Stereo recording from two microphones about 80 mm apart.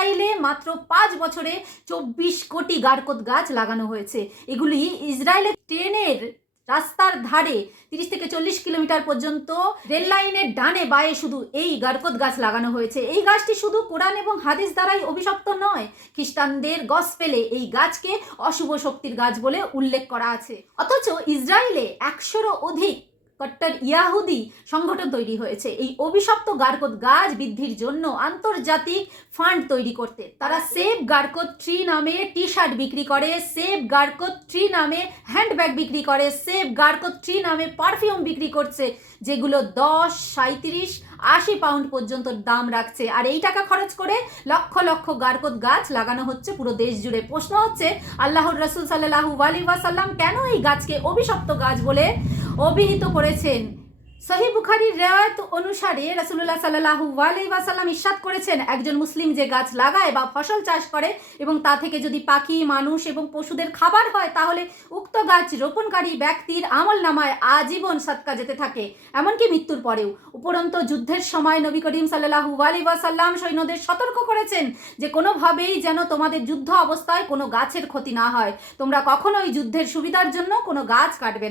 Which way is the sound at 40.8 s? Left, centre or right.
Left.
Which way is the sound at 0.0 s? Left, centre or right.
Left.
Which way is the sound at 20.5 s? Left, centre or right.
Left.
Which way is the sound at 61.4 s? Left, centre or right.
Left.